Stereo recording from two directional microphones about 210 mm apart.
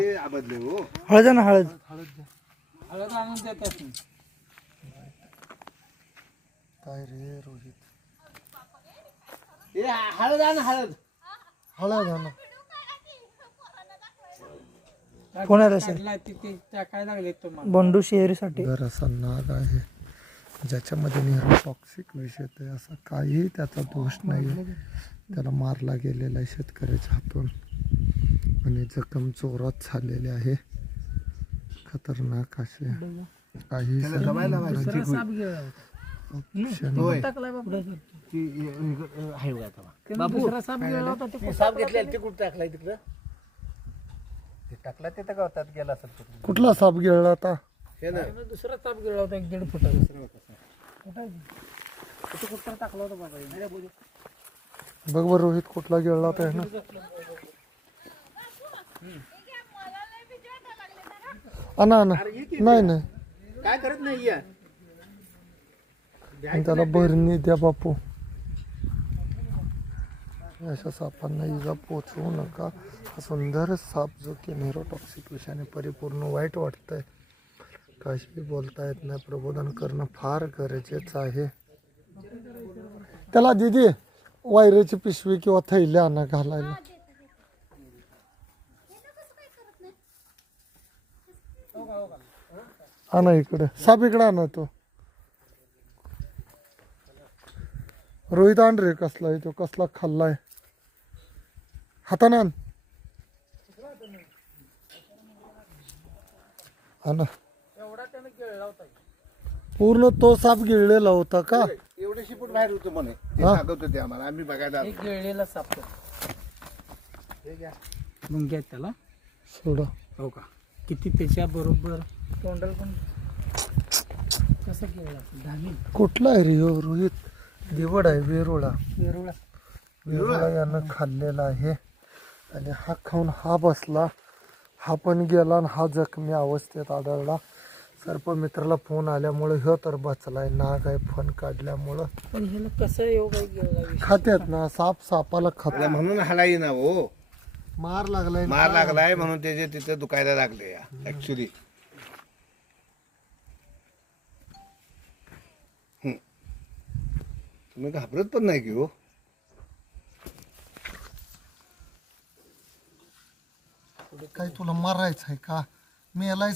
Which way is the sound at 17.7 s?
10° right (ahead or behind).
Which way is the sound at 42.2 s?
45° right (ahead or behind).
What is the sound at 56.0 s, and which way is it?
Speech, 5° right (ahead or behind).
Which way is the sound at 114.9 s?
Centre (ahead or behind).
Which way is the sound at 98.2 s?
10° right (ahead or behind).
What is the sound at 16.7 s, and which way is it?
Speech, 30° right (ahead or behind).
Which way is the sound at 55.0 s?
5° left (ahead or behind).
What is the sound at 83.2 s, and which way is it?
Speech, 10° right (ahead or behind).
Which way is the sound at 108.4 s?
10° left (ahead or behind).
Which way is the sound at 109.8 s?
25° right (ahead or behind).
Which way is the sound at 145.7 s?
60° right (ahead or behind).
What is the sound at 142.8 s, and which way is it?
Speech, 35° right (ahead or behind).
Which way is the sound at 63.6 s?
60° right (ahead or behind).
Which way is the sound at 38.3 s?
20° right (ahead or behind).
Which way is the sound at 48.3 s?
35° right (ahead or behind).